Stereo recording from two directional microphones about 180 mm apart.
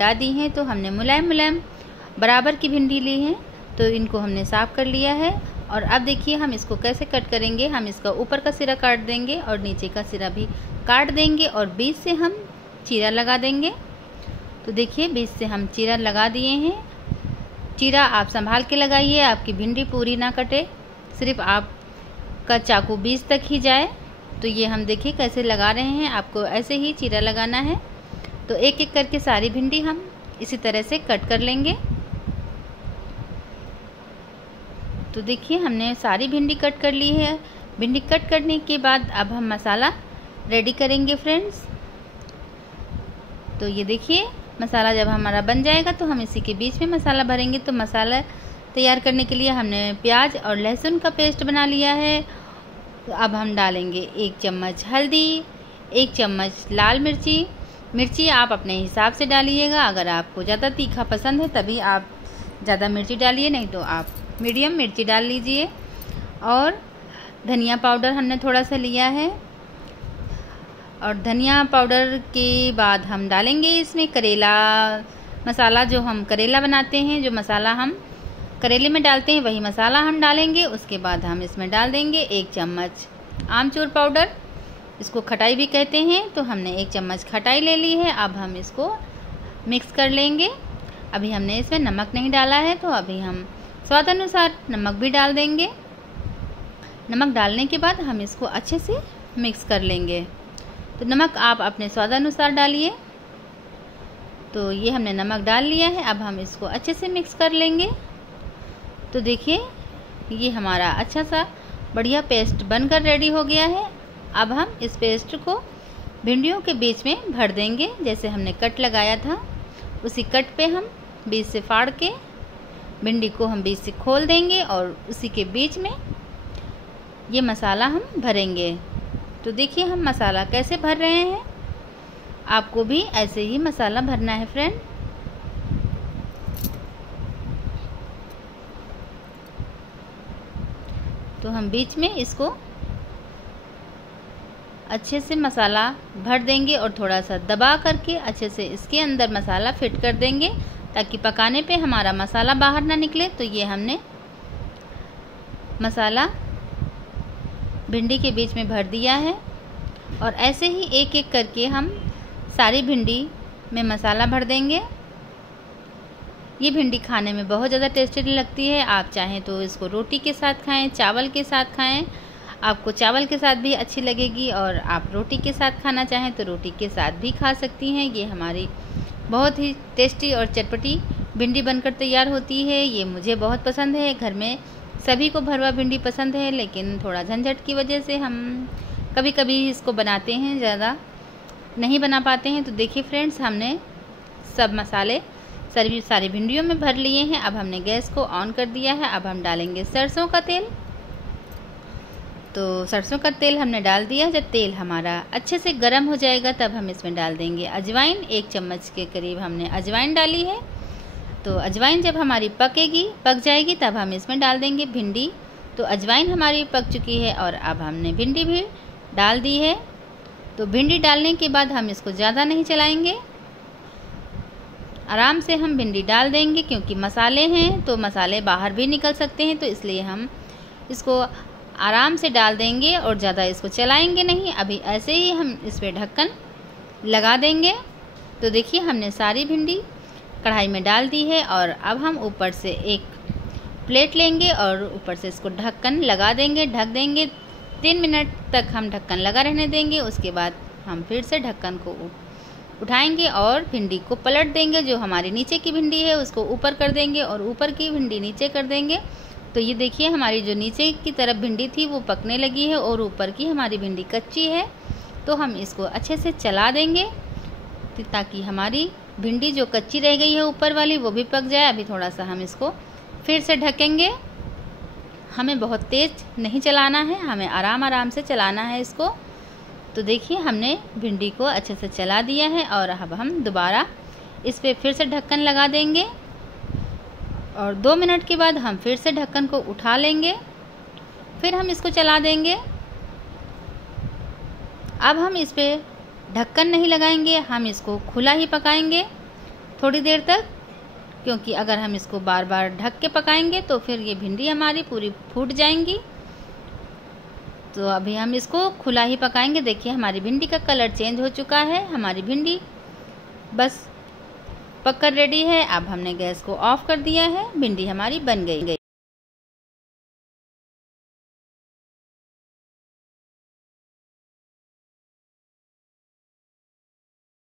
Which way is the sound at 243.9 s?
10° left (ahead or behind).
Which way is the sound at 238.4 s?
5° left (ahead or behind).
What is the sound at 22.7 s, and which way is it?
A woman's voice, 10° left (ahead or behind).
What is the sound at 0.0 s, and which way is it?
A woman's voice, 10° left (ahead or behind).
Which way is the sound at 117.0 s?
10° left (ahead or behind).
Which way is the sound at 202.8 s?
10° left (ahead or behind).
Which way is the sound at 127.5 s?
5° left (ahead or behind).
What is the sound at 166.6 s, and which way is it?
A woman's voice, 5° left (ahead or behind).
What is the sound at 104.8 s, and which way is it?
A woman's voice, 10° left (ahead or behind).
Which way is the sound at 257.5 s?
5° left (ahead or behind).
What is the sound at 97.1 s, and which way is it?
A woman's voice, 10° left (ahead or behind).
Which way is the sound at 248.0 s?
5° left (ahead or behind).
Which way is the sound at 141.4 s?
10° left (ahead or behind).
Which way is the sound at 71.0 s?
15° left (ahead or behind).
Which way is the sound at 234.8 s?
5° left (ahead or behind).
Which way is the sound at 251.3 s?
5° left (ahead or behind).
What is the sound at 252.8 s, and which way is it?
A woman's voice, 5° left (ahead or behind).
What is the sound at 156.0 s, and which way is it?
A woman's voice, 10° left (ahead or behind).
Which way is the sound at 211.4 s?
10° left (ahead or behind).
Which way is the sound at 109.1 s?
10° left (ahead or behind).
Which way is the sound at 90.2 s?
10° left (ahead or behind).